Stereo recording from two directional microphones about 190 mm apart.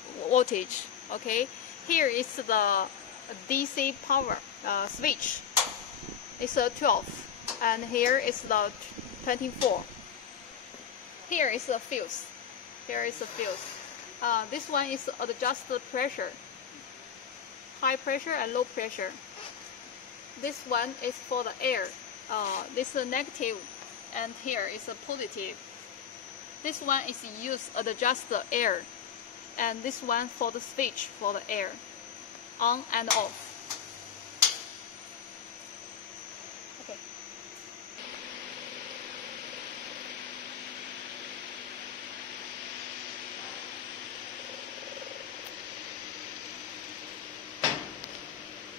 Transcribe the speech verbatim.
voltage. Okay, here is the D C power uh, switch. It's a twelve, and here is the twenty-four. Here is the fuse. Here is the fuse. Uh, this one is adjust the pressure, high pressure and low pressure. This one is for the air. Uh, this is a negative, and here is a positive. This one is used to adjust the air, and this one for the switch for the air, on and off. Okay.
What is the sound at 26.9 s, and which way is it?
A woman's voice, 40° left (ahead or behind).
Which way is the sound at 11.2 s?
40° left (ahead or behind).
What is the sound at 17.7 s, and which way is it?
A woman's voice, 50° left (ahead or behind).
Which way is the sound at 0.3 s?
40° left (ahead or behind).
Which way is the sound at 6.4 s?
45° left (ahead or behind).